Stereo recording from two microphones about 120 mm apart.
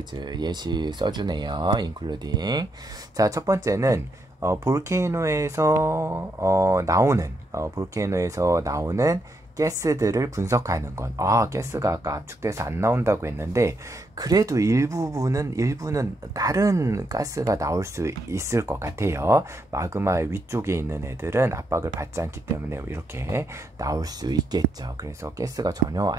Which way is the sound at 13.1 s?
20° right (ahead or behind).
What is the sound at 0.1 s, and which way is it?
Speech, 40° right (ahead or behind).